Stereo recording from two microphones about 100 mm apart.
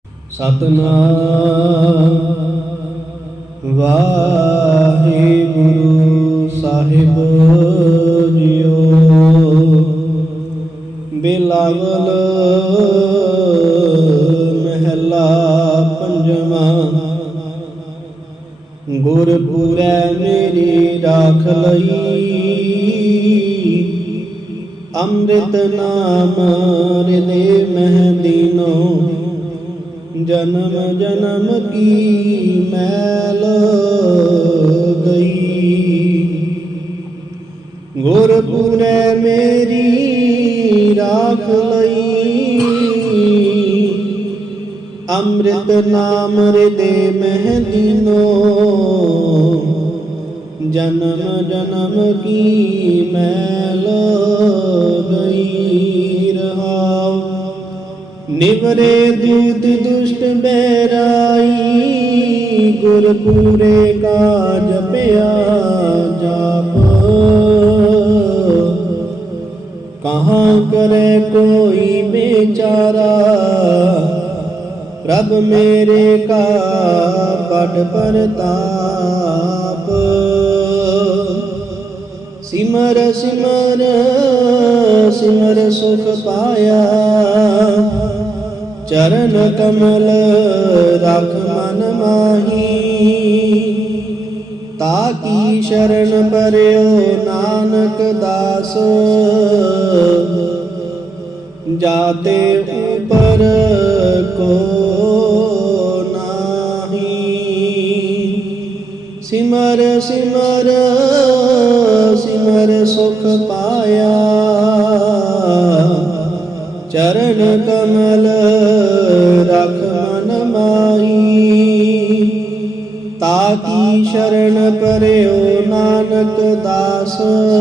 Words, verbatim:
ਸਤਨਾਮ ਵਾਹਿਗੁਰੂ ਸਾਹਿਬ JIO. Bilawal ਮਹਲਾ ਪੰਜਵਾਂ। ਗੁਰਪੁਰੈ ਮੇਰੀ ਰਾਖ ਲਈ, ਅੰਮ੍ਰਿਤ ਨਾਮ ਹਿਰਦੇ ਮਹਿ ਦੀਨੋ। ਜਨਮ ਜਨਮ ਕੀ ਮੈਲ ਗਈ, ਗੁਰਪੁਰੈ ਮੇਰੀ ਰਾਖ ਲਈ। ਅੰਮ੍ਰਿਤ ਨਾਮ ਹਿਰਦੇ ਮਹਿ ਦੀਨੋ। ਜਨਮ ਜਨਮ ਕੀ ਮੈਲ ਗਈ। ਰਹਾਉ ਨਿਵਰੇ ਦੂਤ ਦੁਸ਼ਟ ਬੈਰਾਈ, ਗੁਰਪੂਰੇ ਕਾ ਜਪਿਆ ਜਾਪ। ਕਹਾਂ ਕਰੇ ਕੋਈ ਬੇਚਾਰਾ, ਪ੍ਰਭ ਮੇਰੇ ਕਾ ਬੜ ਪ੍ਰਤਾਪ। ਸਿਮਰ ਸਿਮਰ ਸਿਮਰ ਸੁਖ ਪਾਇਆ, ਚਰਨ ਕਮਲ ਰਖ ਮਨ ਮਾਹੀ। ਤਾਕੀ ਸ਼ਰਨ ਪਰਿਓ ਨਾਨਕ ਦਾਸ, ਜਾਤੇ ਉਪਰ ਕੋ ਨਾਹੀ। ਸਿਮਰ ਸਿਮਰ ਸਿਮਰ ਸੁਖ ਪਾਇਆ, ਚਰਨ ਕਮਲ ਰਖ ਮਨ ਮਾਹੀ। ਤਾਕੀ ਸ਼ਰਨ ਪਰਿਓ ਨਾਨਕ ਦਾਸ,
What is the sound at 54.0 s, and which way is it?
Music, 5° left (ahead or behind).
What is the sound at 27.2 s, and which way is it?
Music, 35° right (ahead or behind).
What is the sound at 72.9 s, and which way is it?
Music, 35° right (ahead or behind).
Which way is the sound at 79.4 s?
5° left (ahead or behind).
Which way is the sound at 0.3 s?
30° right (ahead or behind).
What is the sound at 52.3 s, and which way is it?
Mantra, 35° right (ahead or behind).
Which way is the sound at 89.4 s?
30° right (ahead or behind).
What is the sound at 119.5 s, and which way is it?
Mantra, 35° right (ahead or behind).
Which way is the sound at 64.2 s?
30° right (ahead or behind).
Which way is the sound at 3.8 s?
30° right (ahead or behind).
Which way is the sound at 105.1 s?
5° left (ahead or behind).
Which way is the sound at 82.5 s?
30° right (ahead or behind).